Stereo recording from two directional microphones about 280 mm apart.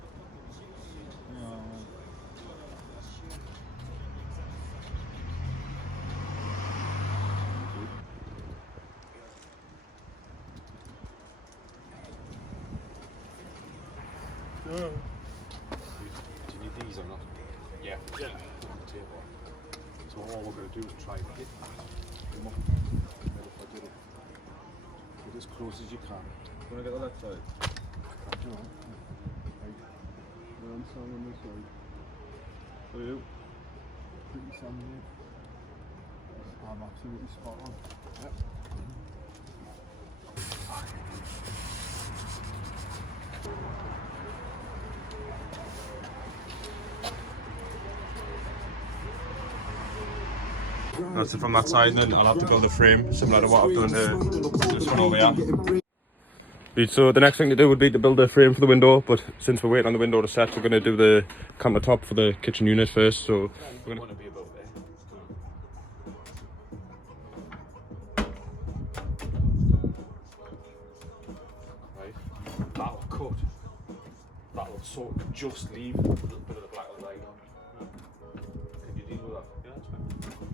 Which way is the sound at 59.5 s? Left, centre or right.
Centre.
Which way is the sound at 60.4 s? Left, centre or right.
Centre.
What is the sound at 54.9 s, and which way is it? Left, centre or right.
Speech, left.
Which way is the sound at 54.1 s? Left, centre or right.
Centre.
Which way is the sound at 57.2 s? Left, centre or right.
Centre.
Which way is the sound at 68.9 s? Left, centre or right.
Centre.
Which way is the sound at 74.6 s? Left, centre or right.
Centre.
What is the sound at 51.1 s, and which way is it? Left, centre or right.
A man's voice, centre.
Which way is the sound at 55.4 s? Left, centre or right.
Centre.